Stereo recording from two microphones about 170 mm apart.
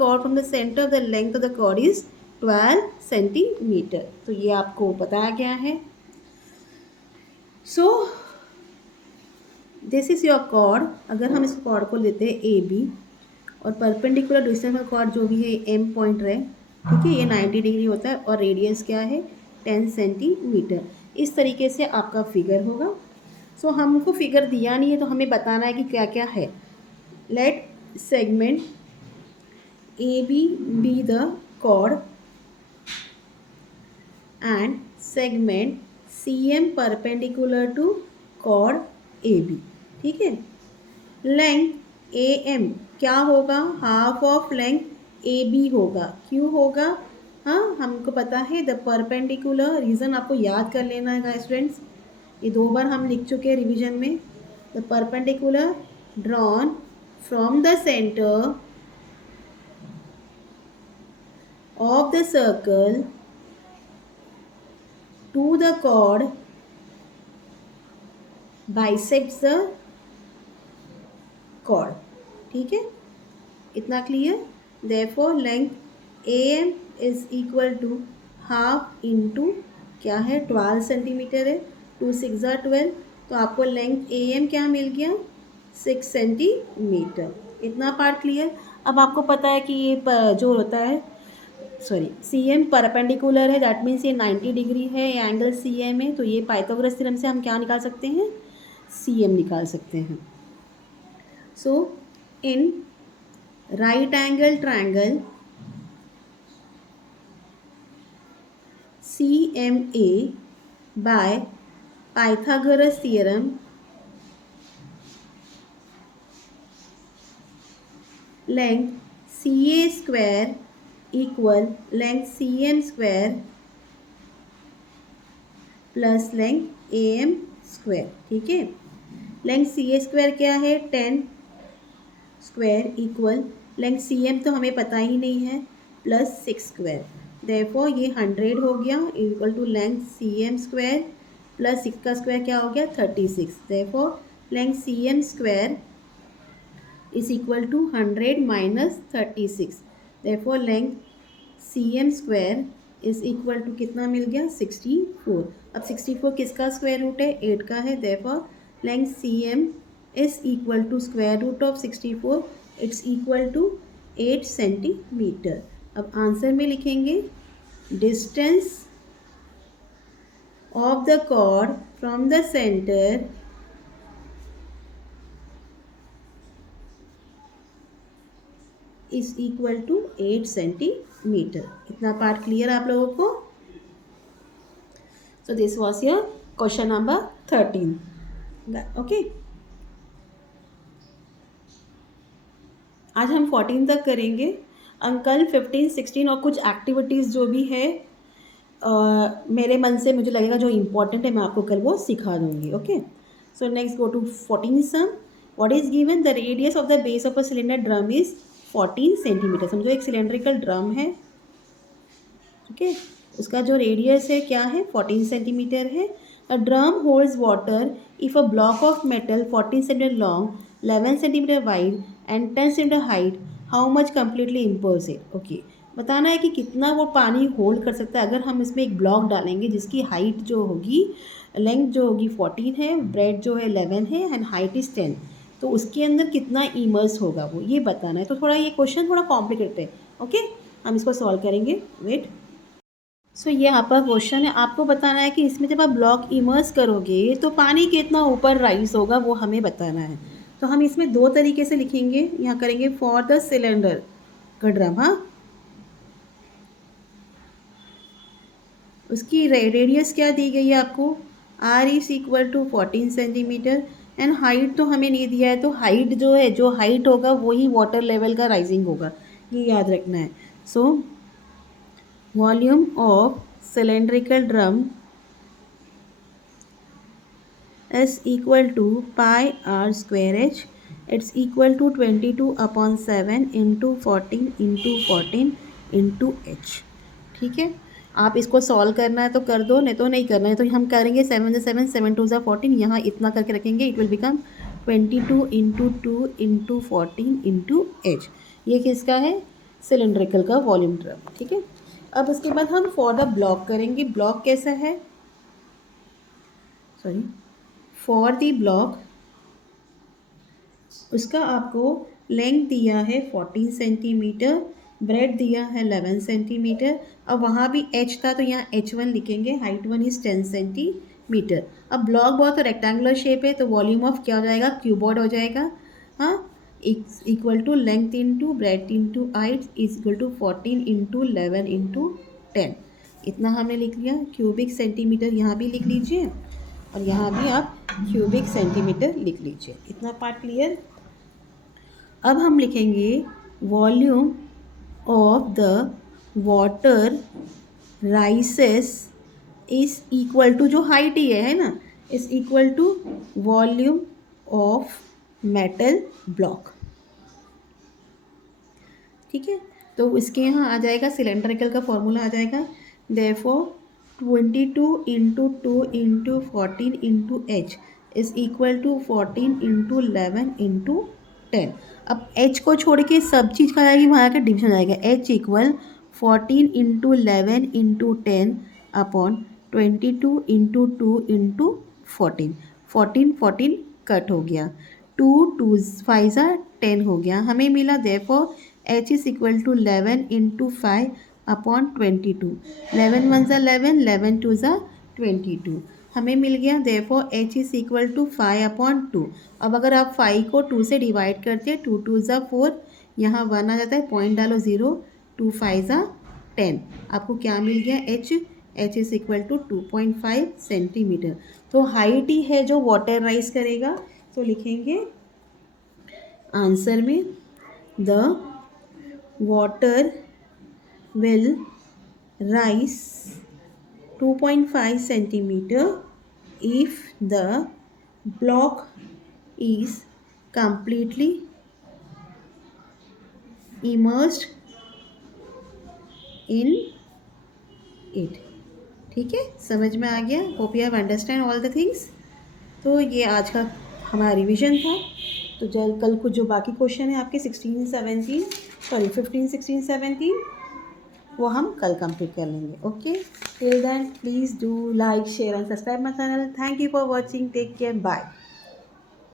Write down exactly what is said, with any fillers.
chord from the center of the length of the chord is twelve centimeter. तो ये आपको बताया गया है. So this is your cord. अगर हम इस कॉर्ड को लेते हैं ए बी और परपेंडिकुलर डिस्टेंस का कॉर्ड जो भी है एम पॉइंट रहे, ठीक है, ये नाइन्टी डिग्री होता है और रेडियस क्या है टेन सेंटीमीटर. इस तरीके से आपका फिगर होगा. सो so, हमको फिगर दिया नहीं है तो हमें बताना है कि क्या क्या है. Late segment A B be the cord and segment C M perpendicular to chord A B. ठीक है. लेंथ ए एम क्या होगा, half of length A B होगा. क्यों होगा, हाँ हमको पता है द परपेंडिकुलर. रीज़न आपको याद कर लेना है स्टूडेंट्स, ये दो बार हम लिख चुके हैं रिवीजन में. The perpendicular drawn from the centre of the circle to the cord bisects the chord. ठीक है, इतना clear. therefore length A M is equal to half into क्या है ट्वेल्व सेंटीमीटर है. टू सिक्स ज़ा ट्वेल्व, तो आपको लेंथ A M क्या मिल गया सिक्स सेंटीमीटर. इतना पार्ट क्लियर. अब आपको पता है कि ये जो होता है सॉरी सी एम परपेंडिकुलर है, दैट मीन्स ये नाइन्टी डिग्री है, ये एंगल सी एम है. तो ये पाइथागोरस थ्योरम से हम क्या निकाल सकते हैं, सी एम निकाल सकते हैं. सो in right angle triangle C M A by Pythagoras theorem length C A square equal length C M square plus length A M square. ठीक है. लेंथ सी ए स्क्वायर क्या है ten square equal length C M तो हमें पता ही नहीं है plus six square. Therefore ये हंड्रेड हो गया equal to length C M square plus six का स्क्वायर क्या हो गया thirty six. Therefore length C M square is equal two hundred minus thirty six. Therefore length C M square is equal to कितना मिल गया sixty four. अब sixty four किसका square root है, eight का है. Therefore length C M is equal to square root of sixty four, it's equal to eight centimetre. अब answer में लिखेंगे distance of the cord from the centre is equal to eight centimetre. इतना part clear आप लोगों को. So this was your question number thirteen. Okay. आज हम fourteen तक करेंगे. अंकल फिफ्टीन सिक्सटीन और कुछ एक्टिविटीज़ जो भी है uh, मेरे मन से मुझे लगेगा जो इम्पोर्टेंट है मैं आपको कल वो सिखा दूँगी. Okay. So next go to fourteen some. What is given, the radius of the base of a cylinder drum is fourteen centimetre. समझो एक सिलेंड्रिकल ड्रम है. ठीक है. उसका जो रेडियस है क्या है फोर्टीन सेंटीमीटर है. A drum holds water if a block of metal fourteen centimetre long, eleven centimetre wide and ten centimetre height, how much completely इम्पर्स it. Okay. बताना है कि कितना वो पानी होल्ड कर सकता है अगर हम इसमें एक ब्लॉक डालेंगे जिसकी हाइट जो होगी, लेंथ जो होगी फोर्टीन है, ब्रेड जो है इलेवन है एंड हाइट इज़ टेन. तो उसके अंदर कितना इमर्स होगा वो ये बताना है. तो थोड़ा ये क्वेश्चन थोड़ा कॉम्प्लिकेटेड है. ओके. हम इसको सॉल्व करेंगे. वेट. सो ये आपका क्वेश्चन है, आपको बताना है कि इसमें जब आप ब्लॉक इमर्स करोगे, तो पानी कितना ऊपर राइज़ होगा वो हमें बताना है। तो हम इसमें दो तरीके से लिखेंगे, यहाँ करेंगे फॉर द सिलेंडर का ड्रम, हाँ। उसकी रेडियस क्या दी गई है आपको, are is equal to fourteen centimetre and height तो हमें नहीं दिया है, तो हाइट जो है, जो हाइट होगा वही वाटर लेवल का राइजिंग होगा, ये याद रखना है। So volume of cylindrical drum is equal to pi r square h, it's equal to twenty-two upon seven into fourteen into fourteen into h। ठीक है, आप इसको सॉल्व करना है तो कर दो, नहीं तो नहीं करना है तो हम करेंगे सेवन ज़ा सेवन, सेवन टू ज़ा फोर्टीन, यहाँ इतना करके रखेंगे, it will become twenty two into two into fourteen into H. ये किसका है, सिलेंड्रिकल का वॉल्यूम ड्रम। ठीक है, अब उसके बाद हम फॉर द ब्लॉक करेंगे। ब्लॉक कैसा है, सॉरी फॉर द ब्लॉक, उसका आपको लेंथ दिया है फोर्टीन सेंटीमीटर, ब्रेड दिया है इलेवन सेंटीमीटर। अब वहाँ भी h था तो यहाँ एच वन लिखेंगे, height one is ten centimetre. अब ब्लॉक बहुत रेक्टेंगुलर शेप है तो वॉल्यूम ऑफ क्या हो जाएगा, क्यूबॉइड हो जाएगा, हाँ। Equal to length into breadth into height is equal to fourteen into eleven into ten, इतना हमने लिख लिया। क्यूबिक सेंटीमीटर यहाँ भी लिख लीजिए और यहाँ भी आप क्यूबिक सेंटीमीटर लिख लीजिए, इतना पार्ट क्लियर। अब हम लिखेंगे volume of the water राइसेस is equal to, जो हाइट ही है ना, is equal to volume of metal block. ठीक है, तो इसके यहाँ आ जाएगा सिलेंड्रिकल का फॉर्मूला आ जाएगा, therefore twenty two into two into fourteen into H is equal to fourteen into eleven into ten. अब h को छोड़ के सब चीज़ का आएगी, वहाँ का डिवीजन आएगा, h equal fourteen into eleven into ten upon twenty two into two into fourteen. Fourteen fourteen cut हो गया, टू टू फाइव ज़ा टेन हो गया, हमें मिला therefore h is equal to eleven into five upon twenty two. Eleven one ज़ा eleven, eleven to ज़ा twenty two, हमें मिल गया therefore h is equal to five upon two. अब अगर आप फाइव को टू से डिवाइड करते हैं, टू टू ज़ा फोर, यहाँ वन आ जाता है, पॉइंट डालो ज़ीरो, टू फाइव ज़ा टेन, आपको क्या मिल गया h, h is equal to two point five centimetre. तो हाइट ही है जो वाटर राइज करेगा, तो लिखेंगे आंसर में the water will rise two point five centimetre if the block is completely immersed in it। ठीक है, समझ में आ गया, hope you have understand all the things. तो ये आज का हमारा रिवीजन था। तो जल कल कुछ जो बाकी क्वेश्चन है आपके sixteen seventeen sorry fifteen sixteen seventeen वो हम कल कंप्लीट कर लेंगे। Okay, till then please do like share and subscribe my channel. Thank you for watching, take care, bye.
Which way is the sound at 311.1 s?
65° left (ahead or behind).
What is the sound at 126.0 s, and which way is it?
A woman's voice, 65° left (ahead or behind).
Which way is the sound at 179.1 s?
60° left (ahead or behind).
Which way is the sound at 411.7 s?
45° left (ahead or behind).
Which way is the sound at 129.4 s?
60° left (ahead or behind).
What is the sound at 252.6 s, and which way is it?
A woman's voice, 60° left (ahead or behind).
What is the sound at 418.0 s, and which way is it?
A woman's voice, 60° left (ahead or behind).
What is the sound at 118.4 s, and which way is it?
A woman's voice, 60° left (ahead or behind).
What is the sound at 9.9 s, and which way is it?
Speech, 55° left (ahead or behind).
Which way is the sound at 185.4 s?
45° left (ahead or behind).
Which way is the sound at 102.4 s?
60° left (ahead or behind).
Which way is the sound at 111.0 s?
60° left (ahead or behind).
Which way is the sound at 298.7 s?
40° left (ahead or behind).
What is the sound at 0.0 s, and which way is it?
A woman's voice, 45° left (ahead or behind).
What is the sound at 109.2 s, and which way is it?
A woman's voice, 60° left (ahead or behind).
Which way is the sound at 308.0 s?
60° left (ahead or behind).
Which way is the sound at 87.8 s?
60° left (ahead or behind).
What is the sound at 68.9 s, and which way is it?
A woman's voice, 60° left (ahead or behind).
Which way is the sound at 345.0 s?
65° left (ahead or behind).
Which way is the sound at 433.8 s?
60° left (ahead or behind).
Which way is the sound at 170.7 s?
60° left (ahead or behind).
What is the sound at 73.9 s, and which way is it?
A woman's voice, 55° left (ahead or behind).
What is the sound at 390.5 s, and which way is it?
A woman's voice, 65° left (ahead or behind).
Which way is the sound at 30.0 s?
60° left (ahead or behind).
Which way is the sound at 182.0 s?
60° left (ahead or behind).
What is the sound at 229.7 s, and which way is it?
Speech, 40° left (ahead or behind).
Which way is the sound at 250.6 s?
65° left (ahead or behind).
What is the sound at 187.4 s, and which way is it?
A woman's voice, 45° left (ahead or behind).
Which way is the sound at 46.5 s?
60° left (ahead or behind).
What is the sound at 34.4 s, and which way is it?
A woman's voice, 55° left (ahead or behind).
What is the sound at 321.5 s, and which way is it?
A woman's voice, 65° left (ahead or behind).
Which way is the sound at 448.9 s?
30° left (ahead or behind).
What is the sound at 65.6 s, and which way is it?
A woman's voice, 65° left (ahead or behind).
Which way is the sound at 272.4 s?
60° left (ahead or behind).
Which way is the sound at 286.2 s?
55° left (ahead or behind).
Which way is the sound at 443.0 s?
55° left (ahead or behind).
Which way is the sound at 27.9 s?
55° left (ahead or behind).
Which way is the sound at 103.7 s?
55° left (ahead or behind).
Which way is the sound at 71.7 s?
65° left (ahead or behind).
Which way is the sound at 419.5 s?
60° left (ahead or behind).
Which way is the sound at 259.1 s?
60° left (ahead or behind).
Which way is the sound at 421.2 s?
60° left (ahead or behind).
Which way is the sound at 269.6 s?
60° left (ahead or behind).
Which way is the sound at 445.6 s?
30° left (ahead or behind).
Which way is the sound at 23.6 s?
55° left (ahead or behind).